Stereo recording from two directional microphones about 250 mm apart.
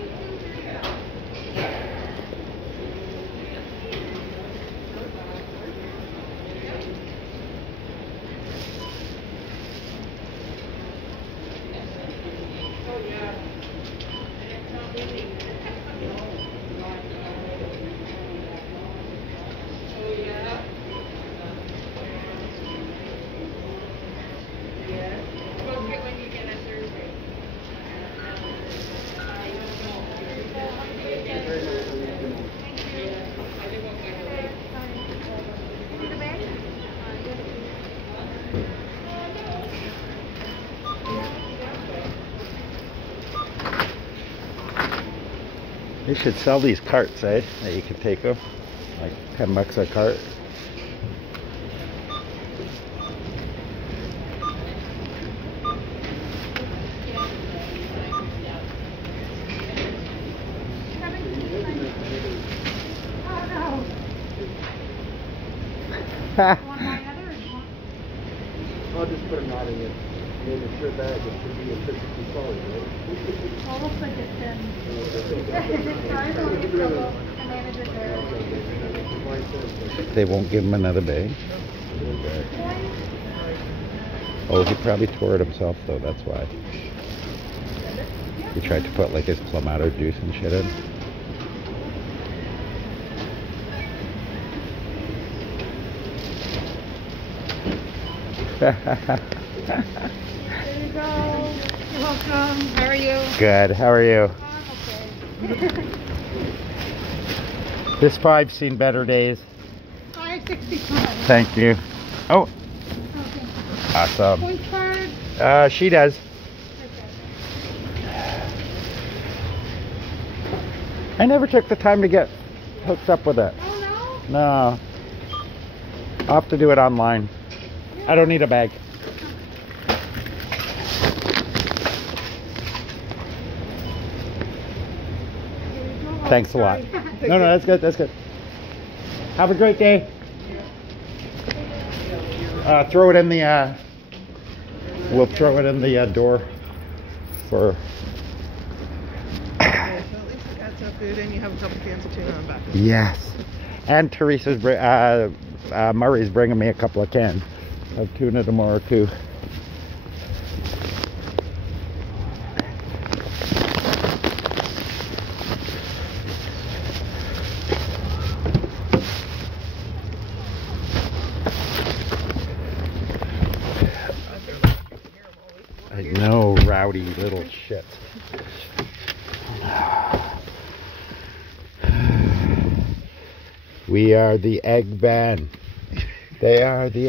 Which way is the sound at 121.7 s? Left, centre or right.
Centre.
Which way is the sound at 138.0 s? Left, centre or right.
Centre.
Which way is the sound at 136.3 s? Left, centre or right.
Centre.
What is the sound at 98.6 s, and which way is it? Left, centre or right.
Speech, centre.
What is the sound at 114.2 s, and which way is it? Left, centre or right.
Speech, centre.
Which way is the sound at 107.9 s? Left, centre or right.
Centre.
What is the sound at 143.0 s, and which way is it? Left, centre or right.
Speech, centre.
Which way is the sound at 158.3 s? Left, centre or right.
Left.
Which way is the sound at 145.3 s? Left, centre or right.
Left.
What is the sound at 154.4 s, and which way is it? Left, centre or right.
Speech, centre.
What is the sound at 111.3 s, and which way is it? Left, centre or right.
Speech, centre.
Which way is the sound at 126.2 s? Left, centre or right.
Centre.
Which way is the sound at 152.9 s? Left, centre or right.
Centre.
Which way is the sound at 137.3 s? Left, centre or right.
Left.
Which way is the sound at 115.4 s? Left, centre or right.
Centre.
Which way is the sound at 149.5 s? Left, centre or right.
Centre.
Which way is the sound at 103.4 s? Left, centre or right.
Centre.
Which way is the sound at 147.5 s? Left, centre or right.
Left.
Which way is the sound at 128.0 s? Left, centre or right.
Left.